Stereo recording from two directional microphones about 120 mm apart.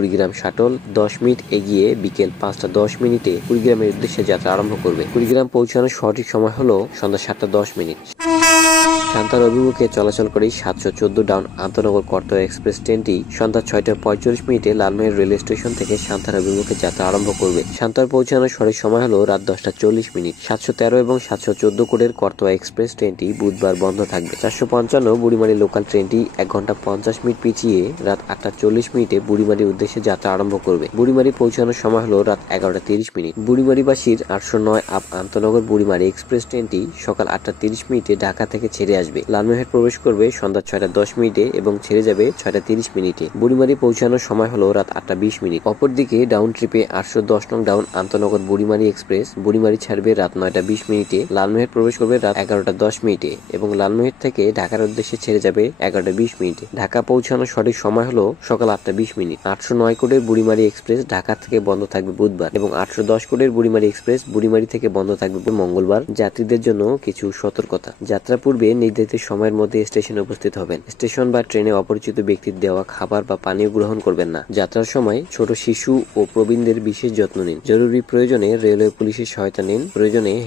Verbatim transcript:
Kurigram shuttle দশ minute এগিয়ে বিকেল পাঁচটা দশ মিনিটে কুড়িগ্রামের উদ্দেশ্যে যাত্রা আরম্ভ করবে। কুড়িগ্রাম পৌঁছানোর সঠিক সময় হলো সন্ধ্যা সাতটা দশ মিনিট। সান্তার অভিমুখে চলাচল করে সাতশো চোদ্দ ডাউন আন্তনগর করতোয়া এক্সপ্রেস ট্রেনটি সন্ধ্যা ছয়টা পঁয়তাল্লিশ মিনিটে লালমাই রেল স্টেশন থেকে সান্তার অভিমুখে যাত্রা আরম্ভ করবে। সান্তার পৌঁছানোর সঠিক সময় হলো রাত দশটা চল্লিশ মিনিট। সাতশো তেরো এবং সাতশো চোদ্দ কোডের করতোয়া এক্সপ্রেস ট্রেনটি বুধবার বন্ধ থাকবে। চারশো পঞ্চান্ন বুড়িমারি লোকাল ট্রেনটি এক ঘন্টা পঞ্চাশ মিনিট পিছিয়ে রাত আটটা চল্লিশ মিনিটে বুড়িমারির উদ্দেশ্যে যাত্রা আরম্ভ করবে। বুড়িমারি পৌঁছানোর সময় হলো রাত এগারোটা তিরিশ মিনিট। বুড়িমারিবাসীর আটশো নয় আপ আন্তনগর বুড়িমারি এক্সপ্রেস ট্রেনটি সকাল আটটা তিরিশ মিনিটে ঢাকা থেকে ছেড়ে আসবে। লালমোহের প্রবেশ করবে সন্ধ্যা ছয়টা দশ মিনিটে এবং ছেড়ে যাবে ছয়টা তিরিশ মিনিটে। বুড়িমারি পৌঁছানোর সময় হলো রাত আটটা বিশ মিনিট। অপরদিকে ডাউন ট্রিপে আটশো দশ নং ডাউন আন্তনগর বুড়িমারি এক্সপ্রেস বুড়িমারি ছাড়বে রাত নয়টা বিশ মিনিটে। লালমোহের প্রবেশ করবে রাত এগারোটা দশ মিনিটে এবং লালমোহের থেকে ঢাকার উদ্দেশ্যে ছেড়ে যাবে এগারোটা বিশ মিনিটে। ঢাকা পৌঁছানোর সঠিক সময় হলো সকাল আটটা বিশ মিনিট। আটশো নয় কোডের বুড়িমারি এক্সপ্রেস ঢাকা থেকে বন্ধ থাকবে বুধবার এবং আটশো দশ কোডের বুড়িমারি এক্সপ্রেস বুড়িমারি থেকে বন্ধ থাকবে মঙ্গলবার। যাত্রীদের জন্য কিছু সতর্কতা। যাত্রা পূর্বে নির্ধারিত সময়ের মধ্যে স্টেশনে উপস্থিত হবেন। স্টেশন বা ট্রেনে অপরিচিত ব্যক্তির দেওয়া খাবার বা পানীয় গ্রহণ করবেন না। যাত্রার সময় ছোট শিশু ও প্রবীণদের বিশেষ যত্ন নিন। জরুরি প্রয়োজনে রেলওয়ে পুলিশের সহায়তা নিন। প্রয়োজনে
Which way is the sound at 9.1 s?
35° left (ahead or behind).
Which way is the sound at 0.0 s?
30° left (ahead or behind).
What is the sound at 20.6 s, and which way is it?
Speech, 30° left (ahead or behind).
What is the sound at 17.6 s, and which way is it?
Speech, 30° left (ahead or behind).